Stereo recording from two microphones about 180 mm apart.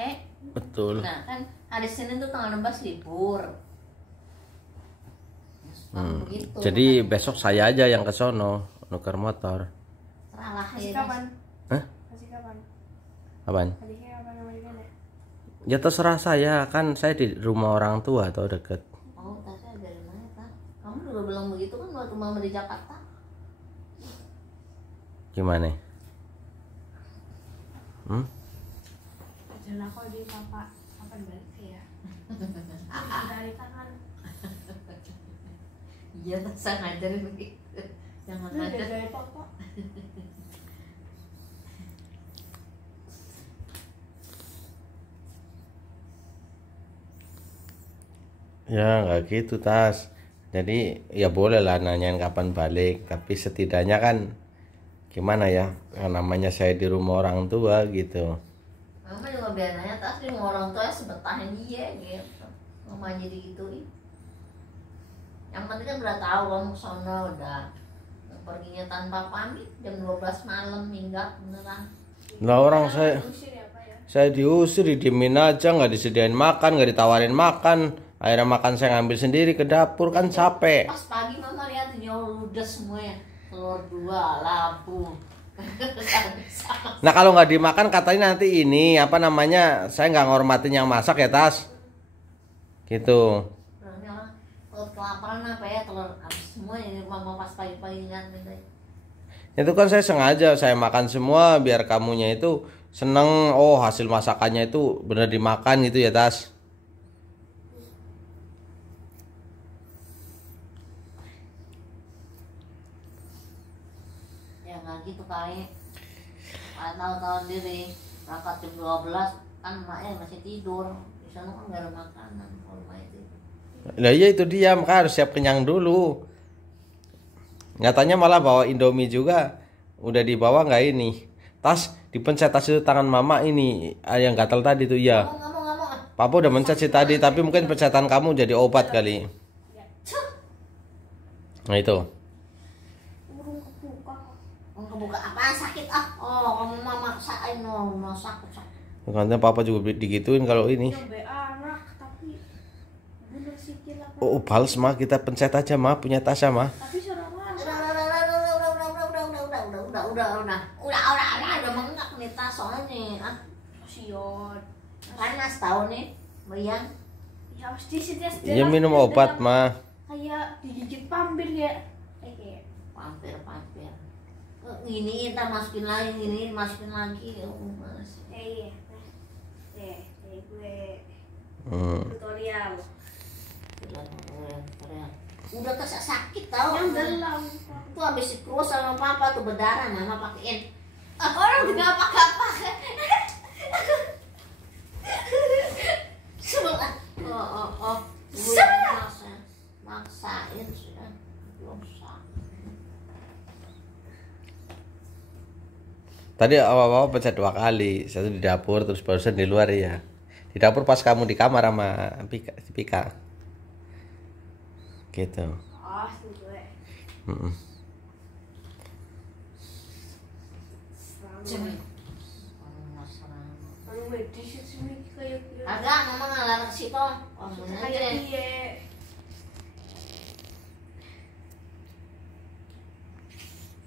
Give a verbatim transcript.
Betul. Nah kan hari Senin tuh tanggal enam belas libur. Hmm. Begitu, jadi kan? Besok saya aja yang ke sono nuker motor. Salah ya. Kapan? Hah? Kasih kapan? Apaan? Kasihnya kapan sama di mana? Ya terserah saya, kan saya di rumah orang tua atau deket. Oh, tasnya dari mana, Pak? Kamu juga bilang begitu kan waktu mama di Jakarta. Gimana? Hmm? Jangan aku di papa kapan balik ya? Dari tangan. Iya, tak saya ngajarin begitu. Jangan ngajar. Dari papa. Ya nggak gitu Tas. Jadi ya boleh lah nanyain kapan balik, tapi setidaknya kan gimana ya, yang namanya saya di rumah orang tua gitu. Mama juga biar nanya Tas di rumah orang tua sebetahin dia gitu. Mama jadi gituin. Yang penting kan udah tahu kamu sono udah perginya tanpa pamit jam dua belas malam minggat beneran. Lah orang nah, saya diusir ya, Pak, ya? Saya diusir, didiemin aja, nggak disediain makan, nggak ditawarin makan. Akhirnya makan saya ngambil sendiri ke dapur, kan capek. Pas pagi mama lihat ini udah semua ya, telur dua, labu. Nah kalau nggak dimakan katanya nanti ini apa namanya, saya nggak ngormatin yang masak ya Tas. Gitu. Kelaparan apa ya, telur habis semua ini mama pas pagi-pagi kan. Itu kan saya sengaja saya makan semua biar kamunya itu seneng, oh hasil masakannya itu bener dimakan gitu ya Tas. Ya nggak gitu kali, tahu-tahu diri berangkat jam dua belas kan emaknya masih tidur, di sana kan nggak ada makanan kalau emak itu. Lah iya itu dia, maka harus siap kenyang dulu. Nyatanya malah bawa Indomie juga, udah dibawa nggak ini? Tas dipencet tas itu tangan mama ini yang gatal tadi tuh ya. Ngomong, ngomong, ngomong. Papa udah mencet sih tadi, tapi mungkin pencetan kamu jadi obat kali. Nah itu. Burung kebuka. Burung kebuka apaan sakit ah? Oh kamu mama maksain oh mau sakit sakit. Karena papa juga digituin kalau ini. Oh, bales mah, kita pencet aja mah, punya Tasya mah. Tapi suara mah. Udah, udah, udah, udah, udah, udah, udah, udah, udah, udah, udah, udah, udah, udah, udah, udah, udah menggak nih Tas soalnya. Ah, kasihan. Panas tau nih, Bayang. Ya pasti sih dia. Ya minum obat mah. Kayak digigit pampir ya. Kayak pampir, pampir. Gini, kita masukin lagi, gini, masukin lagi. Eh, iya. Eh, eh, gue. Tutorial. Udah terasa sakit tau yang dalam itu habis dikurus sama papa tuh berdarah mama pakein orang juga pakai-pakai sebelah oh oh oh sebelah maksain sudah belum sah. Tadi awal-awal pencet dua kali, satu di dapur terus barusan di luar ya. Di dapur pas kamu di kamar sama Pika, Pika. Gitu. Oh, gue. Mm-mm. Agak mama ngalarang situ. Oh, kayak dia.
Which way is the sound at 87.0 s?
10° right (ahead or behind).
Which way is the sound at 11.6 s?
15° right (ahead or behind).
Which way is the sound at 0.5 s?
10° right (ahead or behind).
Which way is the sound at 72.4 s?
10° right (ahead or behind).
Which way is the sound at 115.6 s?
Centre (ahead or behind).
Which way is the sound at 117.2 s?
Centre (ahead or behind).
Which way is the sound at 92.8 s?
5° right (ahead or behind).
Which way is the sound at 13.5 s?
25° right (ahead or behind).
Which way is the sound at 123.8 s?
5° right (ahead or behind).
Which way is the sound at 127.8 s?
5° right (ahead or behind).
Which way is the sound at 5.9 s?
5° right (ahead or behind).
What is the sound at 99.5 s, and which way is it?
A man's voice, 5° right (ahead or behind).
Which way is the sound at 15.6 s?
10° right (ahead or behind).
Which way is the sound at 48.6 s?
10° right (ahead or behind).